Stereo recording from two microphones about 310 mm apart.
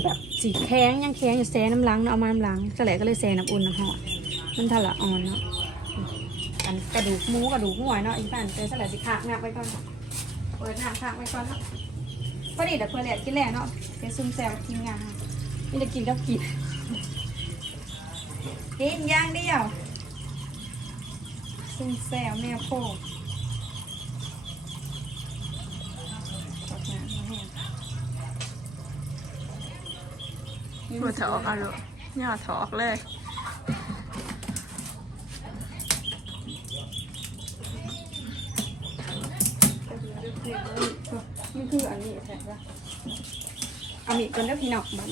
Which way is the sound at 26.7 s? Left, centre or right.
Centre.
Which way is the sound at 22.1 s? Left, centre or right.
Centre.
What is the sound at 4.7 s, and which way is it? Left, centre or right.
Speech, right.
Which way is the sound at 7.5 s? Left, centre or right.
Right.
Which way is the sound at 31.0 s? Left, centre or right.
Centre.